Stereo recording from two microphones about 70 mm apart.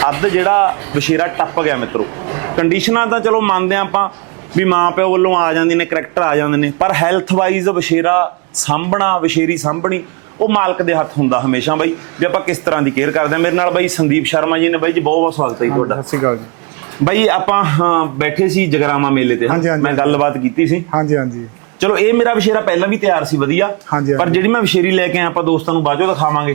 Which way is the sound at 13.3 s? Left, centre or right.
Right.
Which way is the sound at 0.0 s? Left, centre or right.
Right.